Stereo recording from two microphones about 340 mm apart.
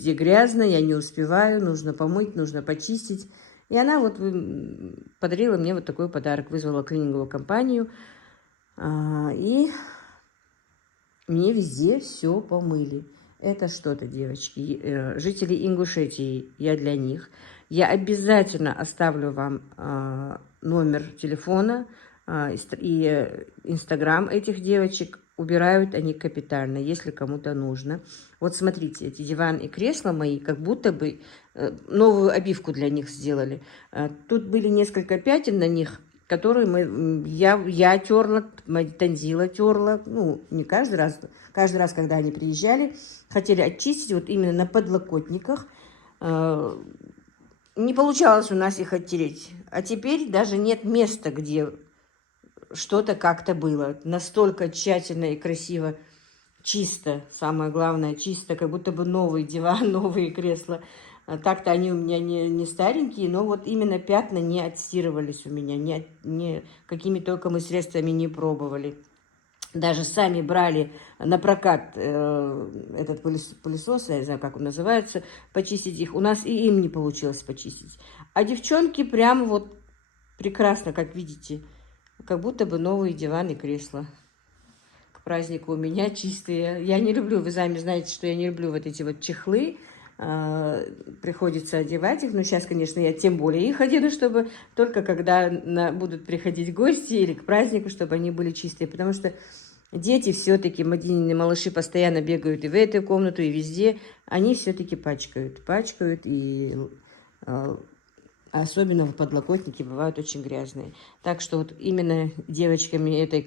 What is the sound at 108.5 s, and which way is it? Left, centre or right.
Speech, centre.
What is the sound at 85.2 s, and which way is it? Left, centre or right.
Speech, centre.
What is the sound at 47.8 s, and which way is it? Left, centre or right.
Speech, centre.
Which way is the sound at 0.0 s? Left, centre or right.
Centre.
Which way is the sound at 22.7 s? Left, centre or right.
Centre.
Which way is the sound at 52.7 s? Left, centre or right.
Centre.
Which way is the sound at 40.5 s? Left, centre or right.
Centre.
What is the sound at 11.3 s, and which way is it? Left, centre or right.
Speech, centre.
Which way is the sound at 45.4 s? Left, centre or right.
Centre.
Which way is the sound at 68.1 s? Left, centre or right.
Centre.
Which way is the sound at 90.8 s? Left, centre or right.
Centre.